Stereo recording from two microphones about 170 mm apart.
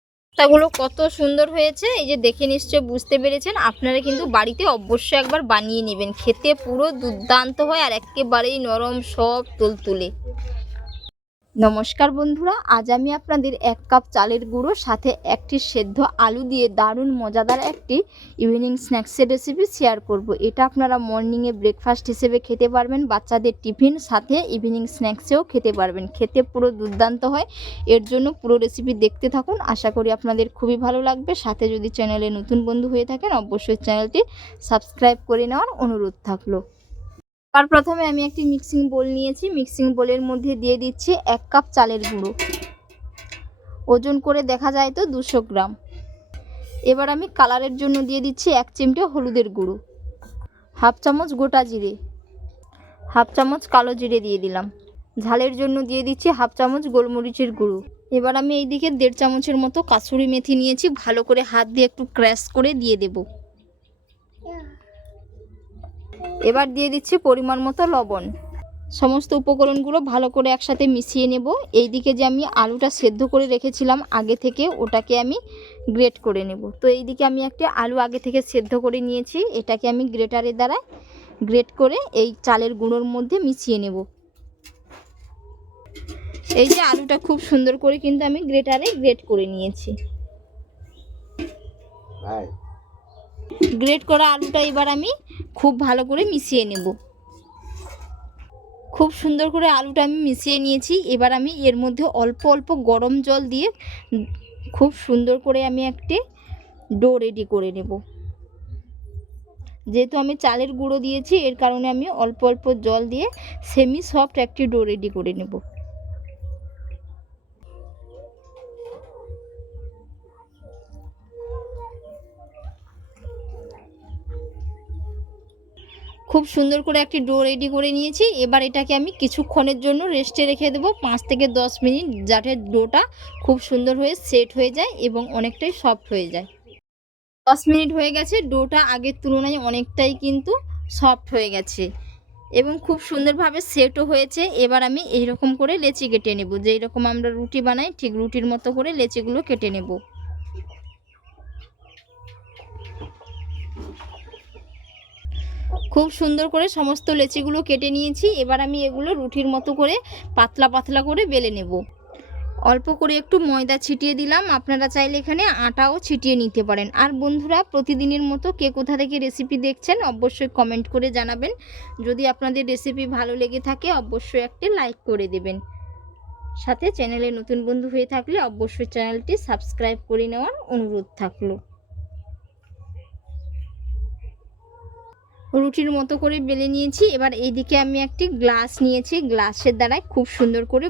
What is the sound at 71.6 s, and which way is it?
A woman's voice, 25° right (ahead or behind).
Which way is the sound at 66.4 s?
15° right (ahead or behind).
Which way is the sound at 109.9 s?
40° right (ahead or behind).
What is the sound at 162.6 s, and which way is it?
Speech, 70° right (ahead or behind).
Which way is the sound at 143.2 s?
65° right (ahead or behind).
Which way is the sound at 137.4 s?
Centre (ahead or behind).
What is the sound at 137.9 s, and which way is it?
A woman's voice, 55° right (ahead or behind).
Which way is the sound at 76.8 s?
30° left (ahead or behind).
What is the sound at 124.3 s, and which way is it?
Music, centre (ahead or behind).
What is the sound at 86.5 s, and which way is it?
A woman's voice, 80° right.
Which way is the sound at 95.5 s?
55° right (ahead or behind).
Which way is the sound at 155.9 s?
50° right (ahead or behind).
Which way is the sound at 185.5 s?
45° right (ahead or behind).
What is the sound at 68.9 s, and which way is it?
A woman's voice, 30° right (ahead or behind).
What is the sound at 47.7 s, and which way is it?
A woman's voice, 25° right (ahead or behind).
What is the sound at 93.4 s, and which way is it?
Speech, 35° right (ahead or behind).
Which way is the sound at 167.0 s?
45° right (ahead or behind).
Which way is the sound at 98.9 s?
40° right (ahead or behind).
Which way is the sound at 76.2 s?
10° right (ahead or behind).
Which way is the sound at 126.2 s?
45° right (ahead or behind).